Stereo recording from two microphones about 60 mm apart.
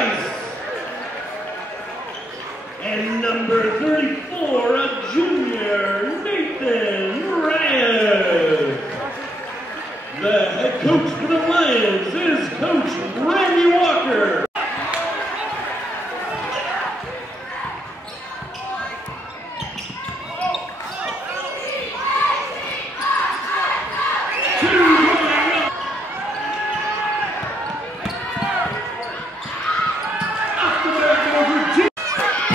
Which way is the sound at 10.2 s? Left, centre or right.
Centre.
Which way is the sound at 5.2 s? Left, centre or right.
Centre.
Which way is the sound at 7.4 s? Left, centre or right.
Centre.